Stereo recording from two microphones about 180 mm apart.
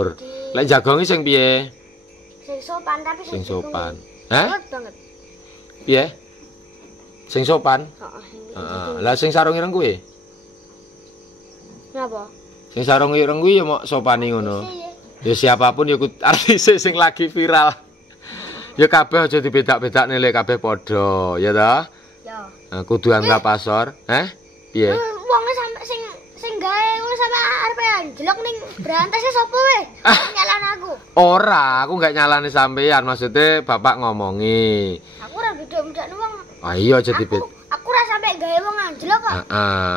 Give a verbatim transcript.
Lek jagonge sing piye? Sing sopan tapi sing sopan. Hah? Banget. Piye? Sing sopan? Heeh. Lah sing sarung ireng kuwi? Napa? Sing sarung ireng kuwi ya mok sopane ngono. Ya siapapun ya artis sing lagi viral. Ya kabeh aja dibedak-bedakne lek kabeh padha, ya ta? Ya. Nah, kudu anggap pasor. Heh? Piye? Wonge sampe sing sing gawe ngono sampe arepe anjlok ning brantese sapa weh? Nyalane aku. Ora, aku gak nyalane sampean, maksudnya bapak ngomongi. Aku ora bedak-bedakne wong. Ah iya aja dibed. Aku ora sampe gawe wong anjlok kok. Heeh.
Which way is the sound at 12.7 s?
30° left (ahead or behind).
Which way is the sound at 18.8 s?
15° left (ahead or behind).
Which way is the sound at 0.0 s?
20° left (ahead or behind).